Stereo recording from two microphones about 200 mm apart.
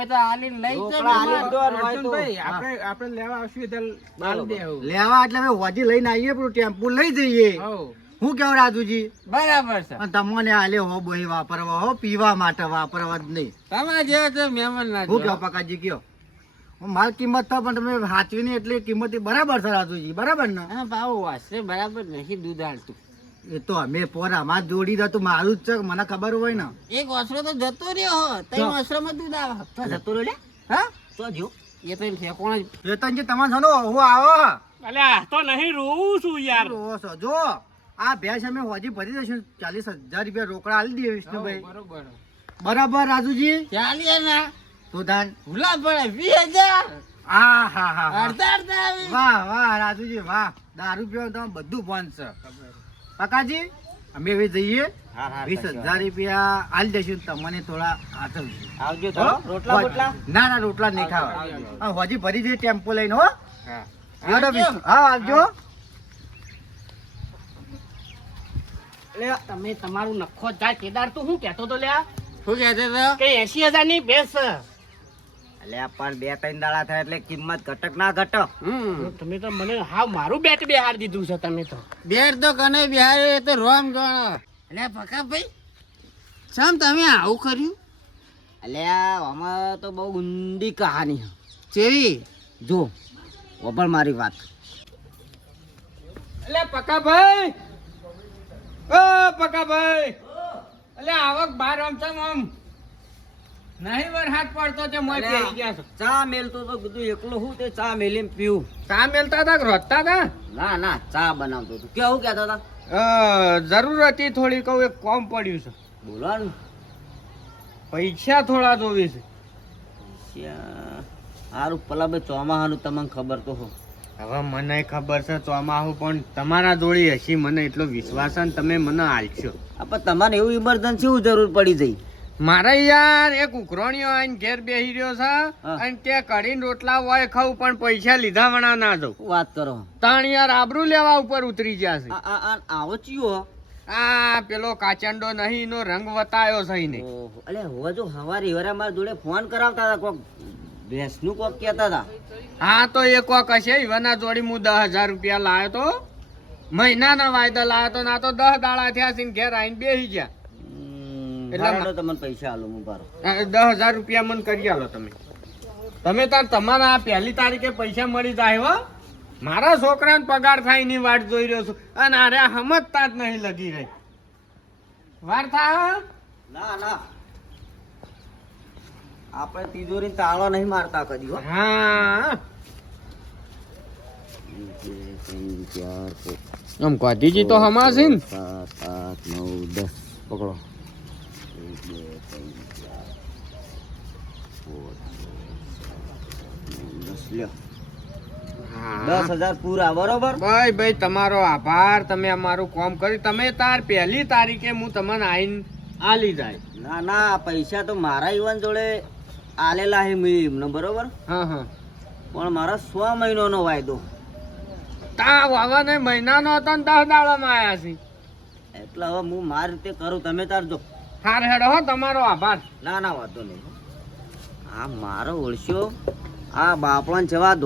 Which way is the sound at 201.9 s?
15° left (ahead or behind).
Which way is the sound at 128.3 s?
Centre (ahead or behind).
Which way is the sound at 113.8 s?
Centre (ahead or behind).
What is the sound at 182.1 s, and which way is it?
Speech, 5° left (ahead or behind).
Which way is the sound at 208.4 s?
5° right (ahead or behind).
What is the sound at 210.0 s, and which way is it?
Speech, centre (ahead or behind).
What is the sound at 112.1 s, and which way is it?
A man's voice, 10° left (ahead or behind).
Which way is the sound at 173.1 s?
Centre (ahead or behind).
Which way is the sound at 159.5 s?
20° left (ahead or behind).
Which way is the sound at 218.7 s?
10° left (ahead or behind).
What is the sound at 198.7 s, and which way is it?
Speech, centre (ahead or behind).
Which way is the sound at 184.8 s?
15° left (ahead or behind).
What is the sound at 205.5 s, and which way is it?
Speech, 10° left (ahead or behind).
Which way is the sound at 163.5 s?
15° left (ahead or behind).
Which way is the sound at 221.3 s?
10° left (ahead or behind).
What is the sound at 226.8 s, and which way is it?
Speech, centre (ahead or behind).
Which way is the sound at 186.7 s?
25° left (ahead or behind).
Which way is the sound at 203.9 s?
15° left (ahead or behind).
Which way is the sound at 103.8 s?
10° left (ahead or behind).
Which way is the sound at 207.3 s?
10° left (ahead or behind).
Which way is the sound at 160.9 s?
5° left (ahead or behind).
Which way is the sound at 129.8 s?
10° left (ahead or behind).